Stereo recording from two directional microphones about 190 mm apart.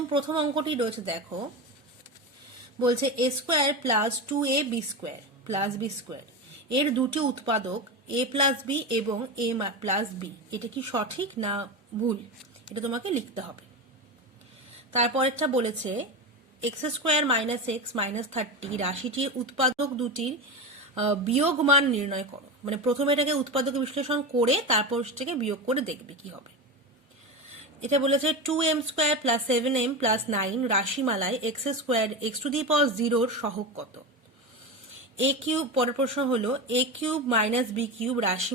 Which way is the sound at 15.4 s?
35° right (ahead or behind).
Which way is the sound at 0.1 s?
25° right (ahead or behind).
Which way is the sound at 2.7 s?
25° right (ahead or behind).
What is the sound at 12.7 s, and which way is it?
A woman's voice, 25° right (ahead or behind).